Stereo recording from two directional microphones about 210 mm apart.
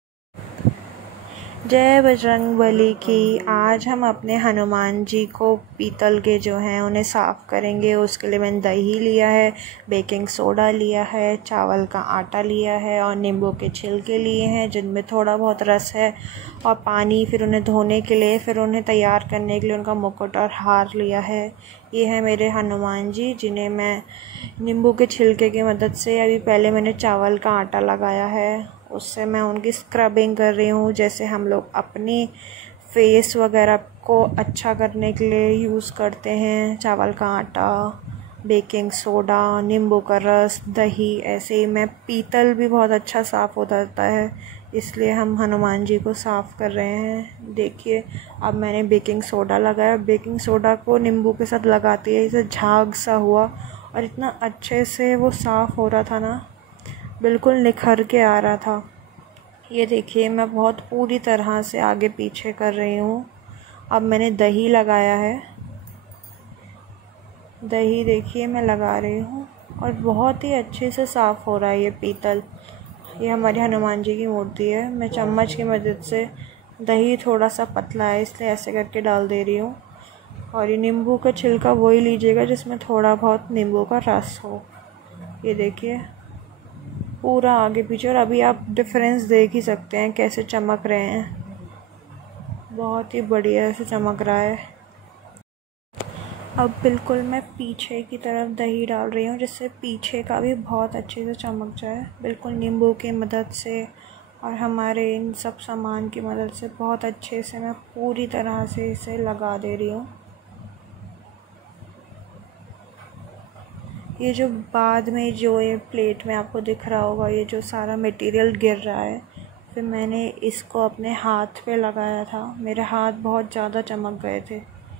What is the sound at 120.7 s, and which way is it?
A woman's voice, 35° right (ahead or behind).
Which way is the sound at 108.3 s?
35° right (ahead or behind).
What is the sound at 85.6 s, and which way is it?
A woman's voice, 30° right (ahead or behind).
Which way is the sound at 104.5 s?
35° right (ahead or behind).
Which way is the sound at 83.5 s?
35° right (ahead or behind).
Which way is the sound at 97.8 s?
30° right (ahead or behind).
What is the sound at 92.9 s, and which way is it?
A woman's voice, 30° right (ahead or behind).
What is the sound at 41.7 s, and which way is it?
Speech, 40° right (ahead or behind).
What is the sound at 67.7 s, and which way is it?
A woman's voice, 30° right (ahead or behind).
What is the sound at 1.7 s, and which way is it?
Speech, 40° right (ahead or behind).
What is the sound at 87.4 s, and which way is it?
A woman's voice, 30° right (ahead or behind).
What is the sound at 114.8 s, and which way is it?
A woman's voice, 40° right (ahead or behind).